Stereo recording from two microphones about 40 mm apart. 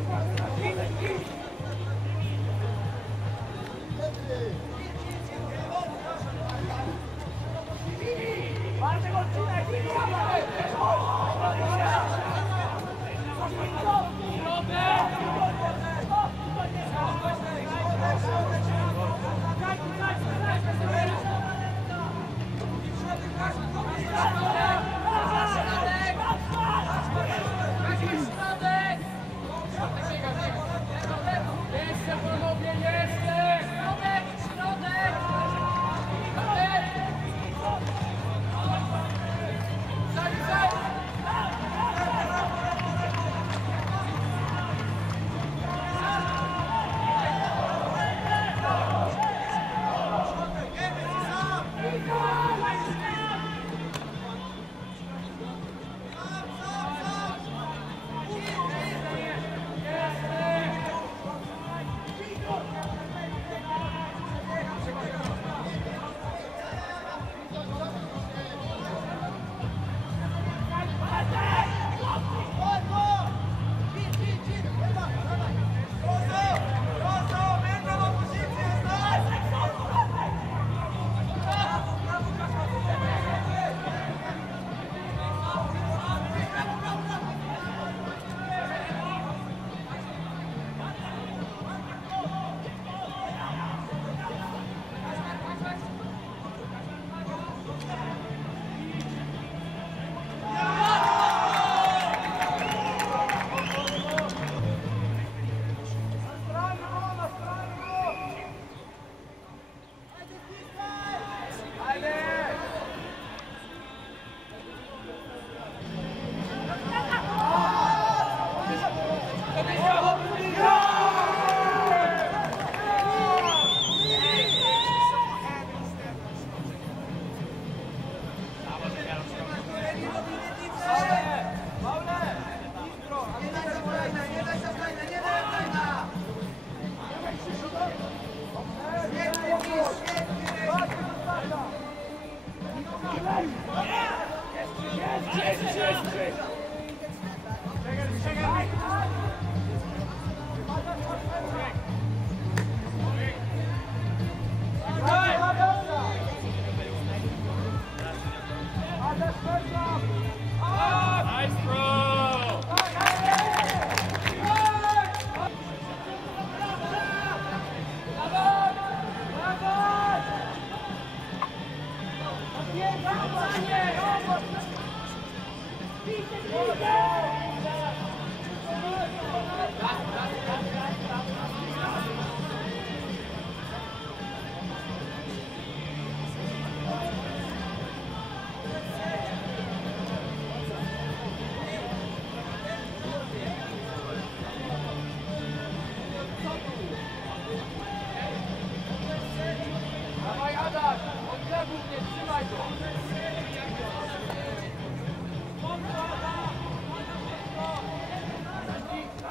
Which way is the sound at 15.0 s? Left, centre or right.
Centre.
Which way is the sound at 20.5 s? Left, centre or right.
Centre.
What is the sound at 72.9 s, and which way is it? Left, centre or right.
Vehicle, centre.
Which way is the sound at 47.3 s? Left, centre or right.
Centre.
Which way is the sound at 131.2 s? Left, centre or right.
Centre.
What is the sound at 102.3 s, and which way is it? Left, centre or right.
Crowd, right.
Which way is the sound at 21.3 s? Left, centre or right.
Right.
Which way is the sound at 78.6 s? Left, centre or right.
Centre.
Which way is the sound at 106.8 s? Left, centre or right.
Left.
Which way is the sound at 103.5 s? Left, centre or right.
Right.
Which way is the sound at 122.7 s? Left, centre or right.
Left.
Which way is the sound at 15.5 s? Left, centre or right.
Centre.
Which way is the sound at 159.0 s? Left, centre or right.
Centre.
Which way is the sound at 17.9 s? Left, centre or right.
Centre.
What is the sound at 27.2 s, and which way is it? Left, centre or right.
Music, right.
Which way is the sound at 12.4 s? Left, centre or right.
Right.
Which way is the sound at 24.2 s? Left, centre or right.
Right.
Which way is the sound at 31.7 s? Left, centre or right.
Right.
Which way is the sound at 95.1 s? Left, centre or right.
Centre.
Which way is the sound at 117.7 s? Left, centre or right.
Centre.